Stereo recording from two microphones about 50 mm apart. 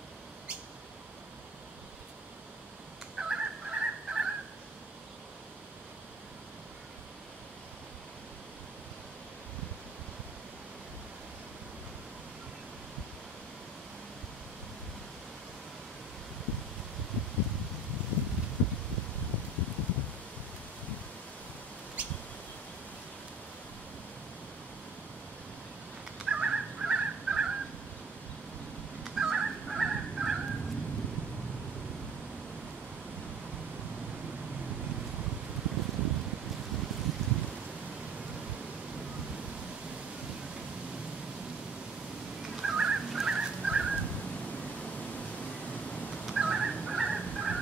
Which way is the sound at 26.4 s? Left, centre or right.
Centre.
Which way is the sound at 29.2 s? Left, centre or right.
Centre.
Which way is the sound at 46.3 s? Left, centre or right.
Centre.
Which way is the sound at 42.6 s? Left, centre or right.
Centre.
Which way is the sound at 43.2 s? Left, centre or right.
Centre.